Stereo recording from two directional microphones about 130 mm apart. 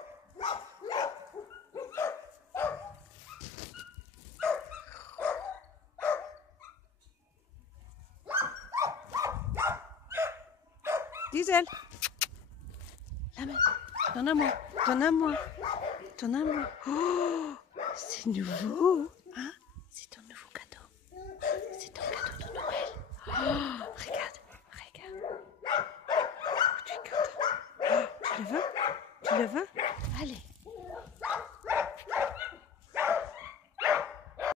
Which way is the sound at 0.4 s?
35° left (ahead or behind).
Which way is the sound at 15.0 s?
5° left (ahead or behind).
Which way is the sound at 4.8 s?
10° left (ahead or behind).